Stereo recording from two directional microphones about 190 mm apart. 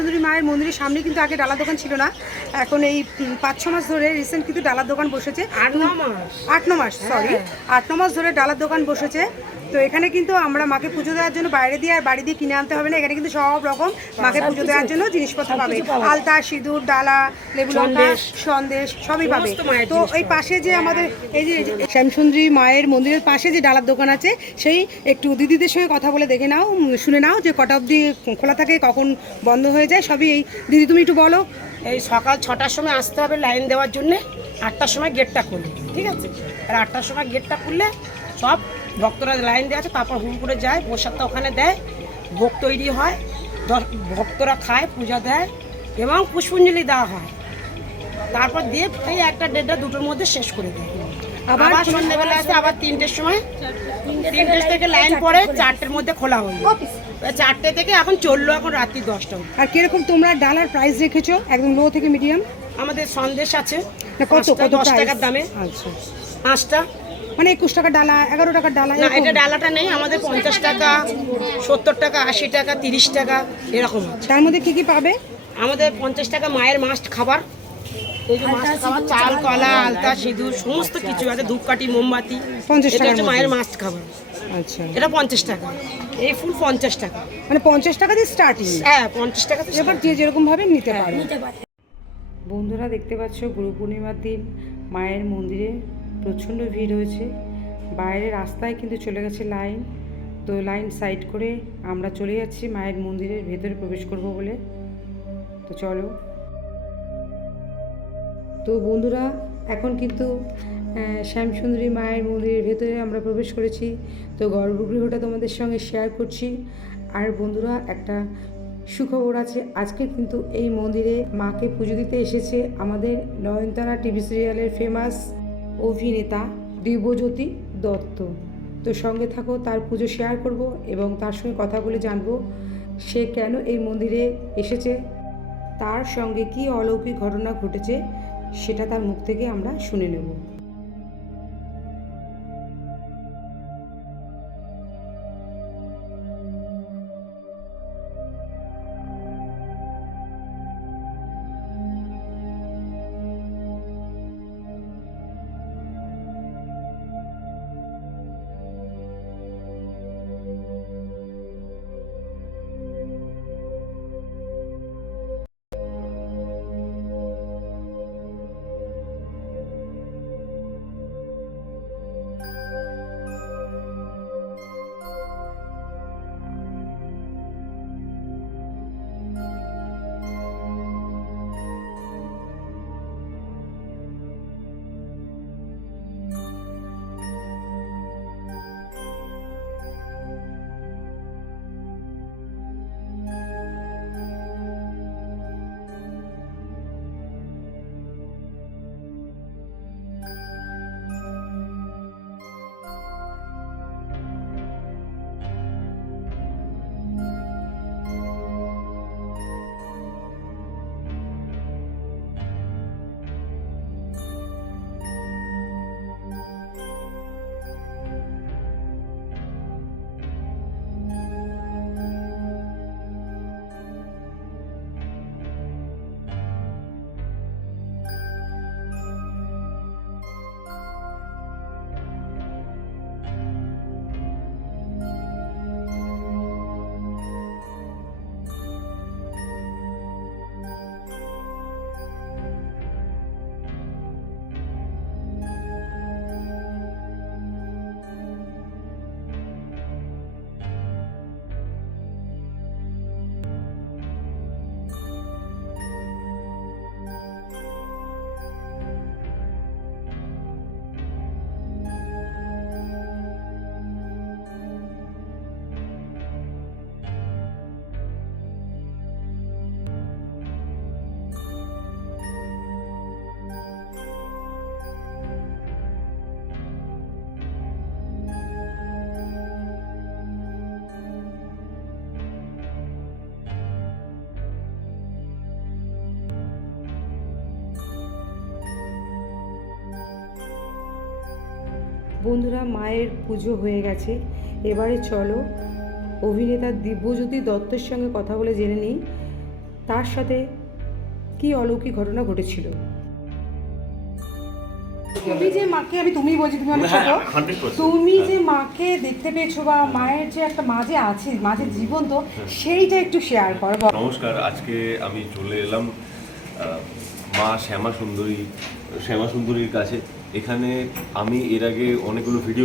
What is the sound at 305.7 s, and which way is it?
A woman's voice, 25° left (ahead or behind).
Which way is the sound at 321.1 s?
Centre (ahead or behind).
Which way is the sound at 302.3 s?
10° left (ahead or behind).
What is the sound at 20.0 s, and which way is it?
Speech, centre (ahead or behind).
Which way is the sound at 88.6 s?
5° left (ahead or behind).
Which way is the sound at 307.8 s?
20° left (ahead or behind).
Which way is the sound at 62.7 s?
10° left (ahead or behind).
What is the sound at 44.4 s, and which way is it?
A woman's voice, 5° left (ahead or behind).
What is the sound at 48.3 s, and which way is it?
A woman's voice, 10° left (ahead or behind).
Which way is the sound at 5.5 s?
55° right (ahead or behind).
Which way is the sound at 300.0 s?
10° left (ahead or behind).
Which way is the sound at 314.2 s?
5° right (ahead or behind).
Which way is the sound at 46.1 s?
10° left (ahead or behind).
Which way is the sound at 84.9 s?
Centre (ahead or behind).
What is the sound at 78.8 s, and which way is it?
A woman's voice, 5° left (ahead or behind).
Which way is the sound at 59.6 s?
55° left (ahead or behind).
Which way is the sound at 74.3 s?
50° left (ahead or behind).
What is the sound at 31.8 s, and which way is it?
A woman's voice, 5° left (ahead or behind).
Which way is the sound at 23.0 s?
55° left (ahead or behind).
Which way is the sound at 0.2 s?
5° left (ahead or behind).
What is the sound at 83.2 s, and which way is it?
A woman's voice, centre (ahead or behind).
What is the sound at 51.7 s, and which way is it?
A woman's voice, 10° left (ahead or behind).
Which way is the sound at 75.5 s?
5° left (ahead or behind).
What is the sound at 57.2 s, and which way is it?
A woman's voice, 10° left (ahead or behind).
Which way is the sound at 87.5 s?
50° left (ahead or behind).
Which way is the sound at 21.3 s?
55° left (ahead or behind).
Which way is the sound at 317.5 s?
5° right (ahead or behind).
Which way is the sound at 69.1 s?
5° left (ahead or behind).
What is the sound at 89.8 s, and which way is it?
A woman's voice, 55° left (ahead or behind).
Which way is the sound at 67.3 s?
55° left (ahead or behind).